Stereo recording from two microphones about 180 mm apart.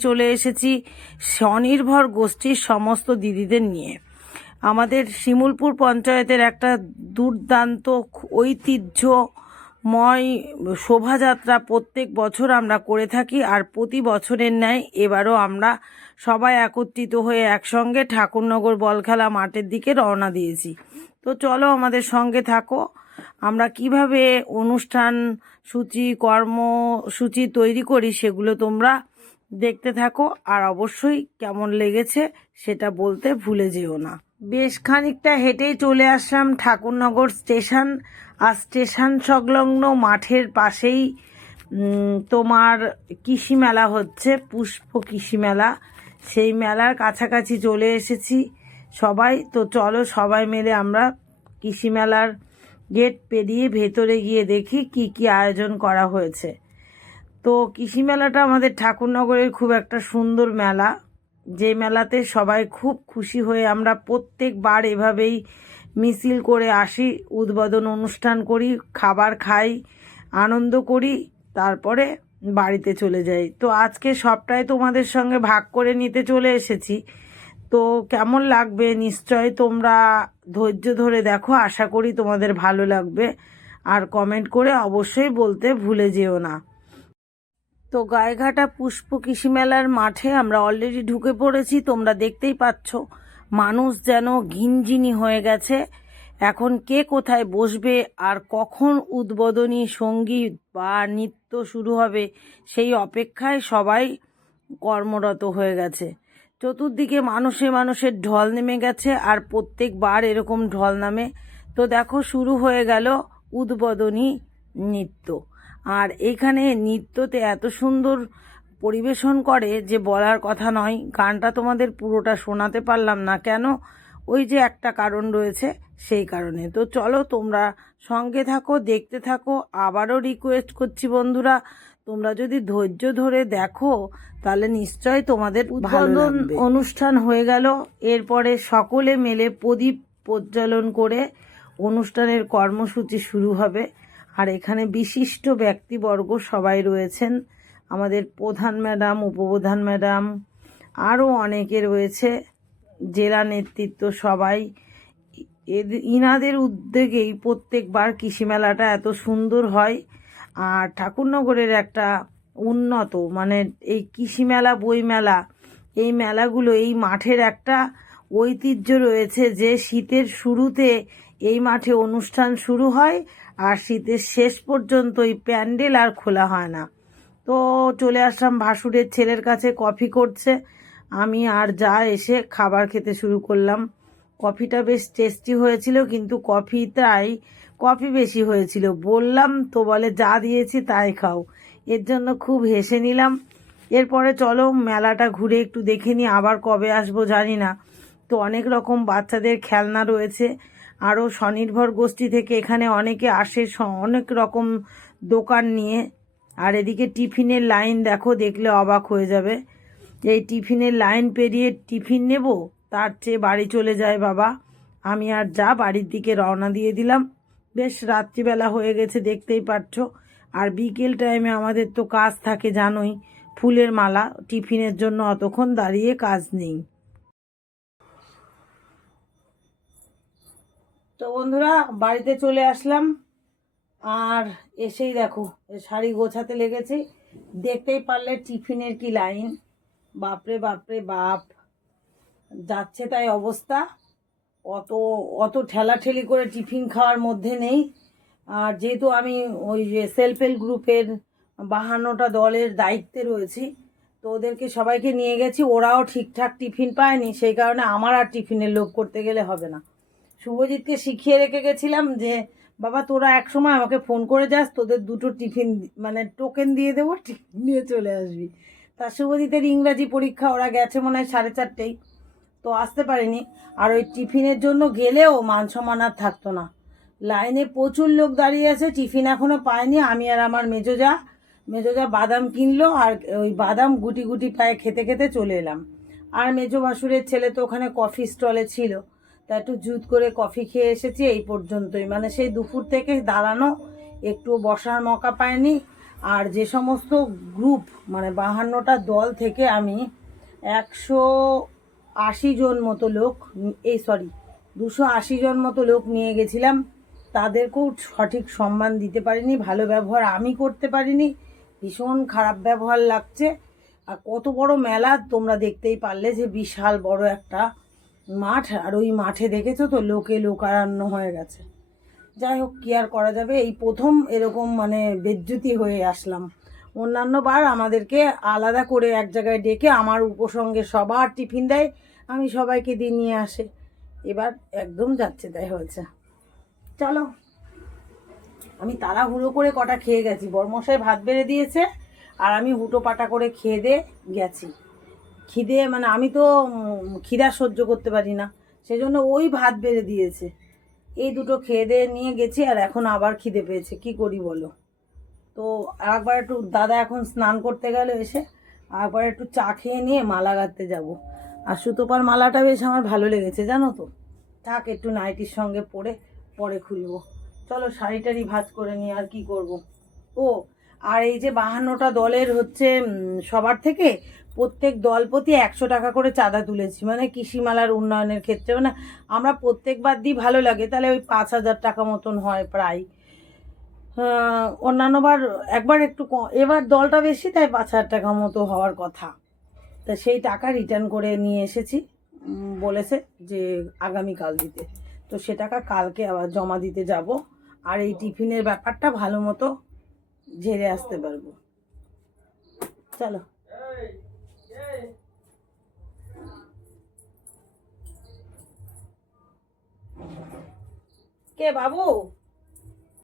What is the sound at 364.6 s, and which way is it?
Speech, 15° right (ahead or behind).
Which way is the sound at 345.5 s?
5° right (ahead or behind).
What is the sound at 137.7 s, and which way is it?
Speech, 15° left (ahead or behind).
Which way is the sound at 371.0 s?
10° right (ahead or behind).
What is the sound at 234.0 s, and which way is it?
Speech, 20° right (ahead or behind).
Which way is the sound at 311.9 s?
10° right (ahead or behind).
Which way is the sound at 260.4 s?
25° right (ahead or behind).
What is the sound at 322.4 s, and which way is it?
A woman's voice, 20° right (ahead or behind).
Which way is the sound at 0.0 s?
5° left (ahead or behind).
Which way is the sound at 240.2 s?
25° right (ahead or behind).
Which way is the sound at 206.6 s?
15° left (ahead or behind).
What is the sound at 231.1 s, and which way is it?
Speech, 15° right (ahead or behind).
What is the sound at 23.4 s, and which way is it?
Speech, 10° left (ahead or behind).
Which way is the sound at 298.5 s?
15° right (ahead or behind).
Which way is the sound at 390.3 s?
15° right (ahead or behind).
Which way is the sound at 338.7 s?
15° right (ahead or behind).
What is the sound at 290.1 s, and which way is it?
Speech, 10° right (ahead or behind).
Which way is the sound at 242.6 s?
25° right (ahead or behind).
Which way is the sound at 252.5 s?
15° right (ahead or behind).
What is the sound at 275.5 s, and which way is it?
Speech, 20° right (ahead or behind).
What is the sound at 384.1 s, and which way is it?
Speech, 10° right (ahead or behind).